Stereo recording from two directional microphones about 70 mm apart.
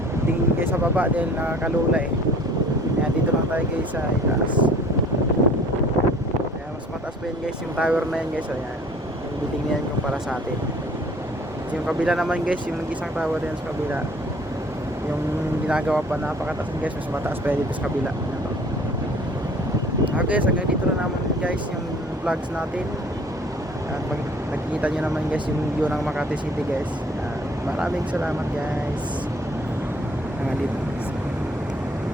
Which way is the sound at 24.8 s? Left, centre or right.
Centre.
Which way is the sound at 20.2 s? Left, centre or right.
Right.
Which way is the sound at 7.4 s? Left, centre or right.
Centre.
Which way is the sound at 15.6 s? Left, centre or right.
Centre.